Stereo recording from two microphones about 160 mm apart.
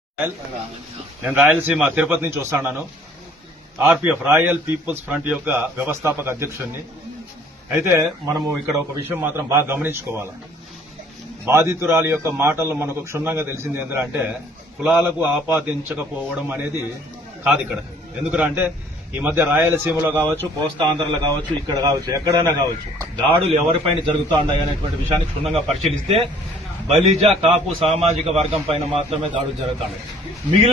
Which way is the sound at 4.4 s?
10° right (ahead or behind).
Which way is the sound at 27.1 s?
40° right (ahead or behind).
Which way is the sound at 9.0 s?
15° right (ahead or behind).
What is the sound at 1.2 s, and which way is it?
A man's voice, 10° right (ahead or behind).